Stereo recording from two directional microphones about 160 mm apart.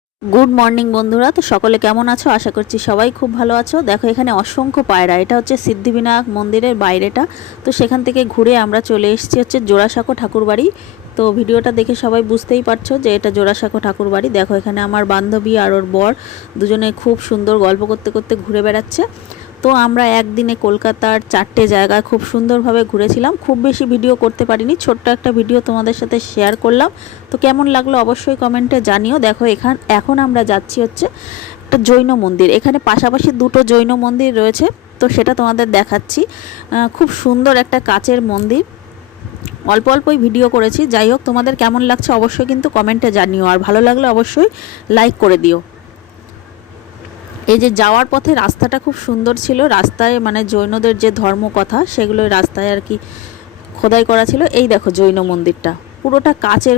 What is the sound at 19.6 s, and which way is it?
Speech, 50° left (ahead or behind).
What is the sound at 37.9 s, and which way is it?
Speech, 60° left (ahead or behind).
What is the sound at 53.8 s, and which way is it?
Speech, 50° left (ahead or behind).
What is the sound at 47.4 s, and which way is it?
Speech, 55° left (ahead or behind).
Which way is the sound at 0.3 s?
50° left (ahead or behind).